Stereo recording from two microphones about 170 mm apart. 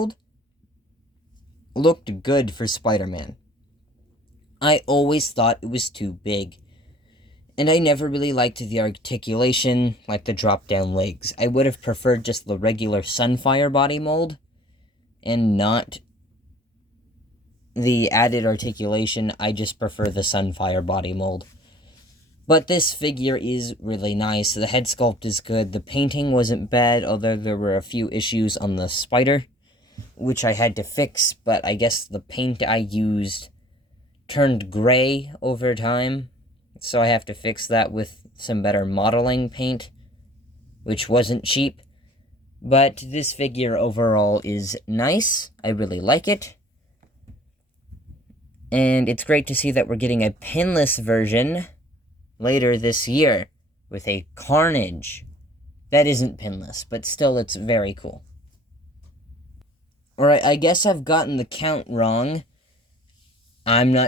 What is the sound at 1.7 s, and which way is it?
Speech, 30° left (ahead or behind).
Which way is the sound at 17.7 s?
20° left (ahead or behind).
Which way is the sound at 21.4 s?
25° left (ahead or behind).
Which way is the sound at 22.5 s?
25° left (ahead or behind).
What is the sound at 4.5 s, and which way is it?
Speech, 30° left (ahead or behind).